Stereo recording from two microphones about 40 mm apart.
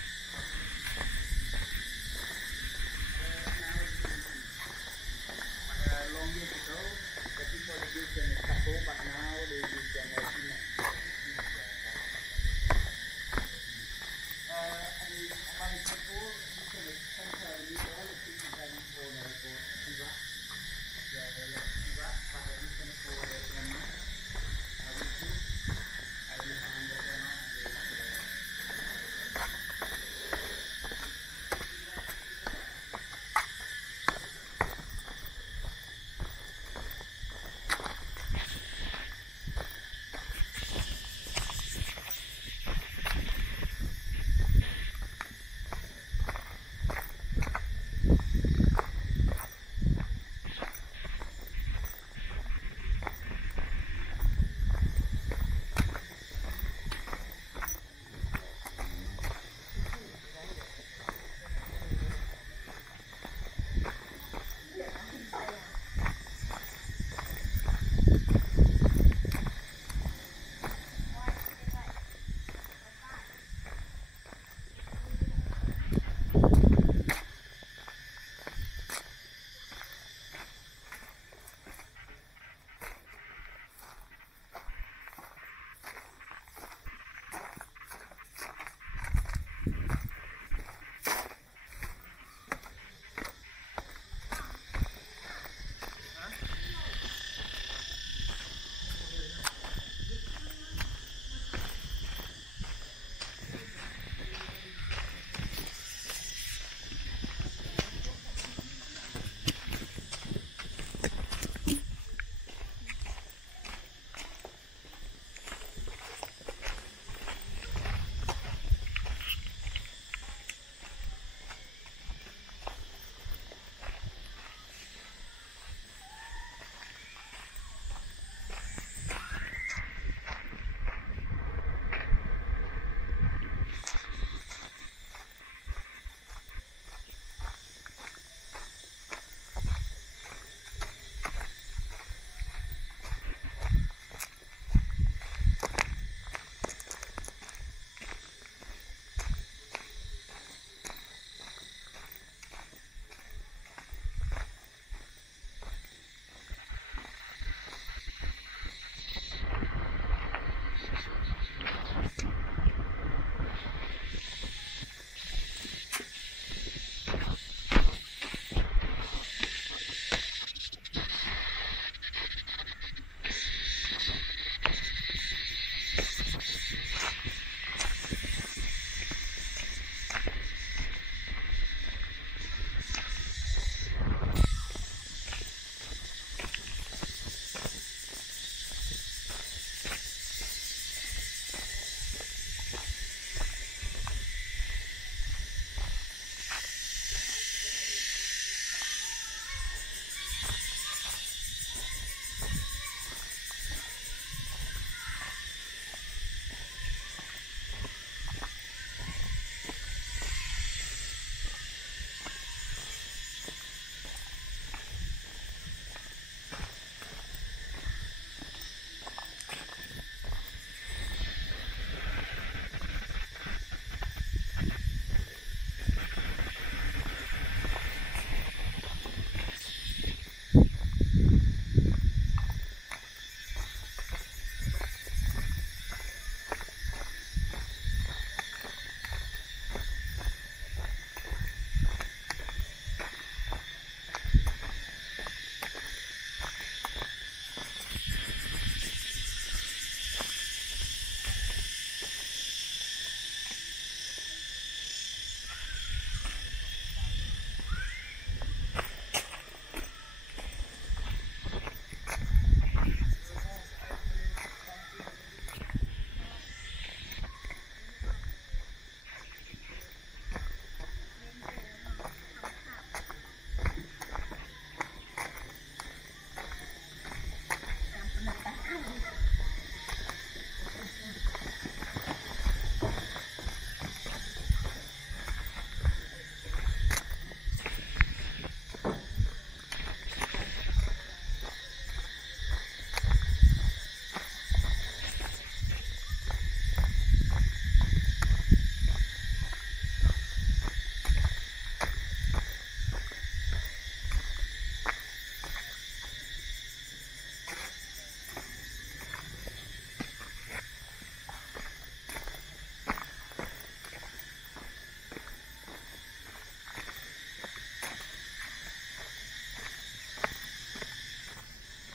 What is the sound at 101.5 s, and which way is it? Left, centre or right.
Walk, centre.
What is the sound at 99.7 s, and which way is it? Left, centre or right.
Cricket, centre.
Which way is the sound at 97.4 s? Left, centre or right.
Centre.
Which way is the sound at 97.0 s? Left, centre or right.
Centre.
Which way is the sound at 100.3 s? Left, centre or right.
Centre.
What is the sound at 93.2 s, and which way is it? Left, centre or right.
Music, centre.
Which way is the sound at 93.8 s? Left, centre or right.
Centre.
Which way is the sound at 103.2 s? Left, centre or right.
Centre.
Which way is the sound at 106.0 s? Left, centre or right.
Right.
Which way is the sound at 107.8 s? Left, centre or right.
Centre.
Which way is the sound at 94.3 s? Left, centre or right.
Centre.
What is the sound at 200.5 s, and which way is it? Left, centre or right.
Music, centre.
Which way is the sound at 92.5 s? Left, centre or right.
Centre.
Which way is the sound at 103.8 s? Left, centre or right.
Centre.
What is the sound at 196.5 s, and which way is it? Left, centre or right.
Snake, centre.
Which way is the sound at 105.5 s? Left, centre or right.
Centre.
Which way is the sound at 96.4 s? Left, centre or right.
Centre.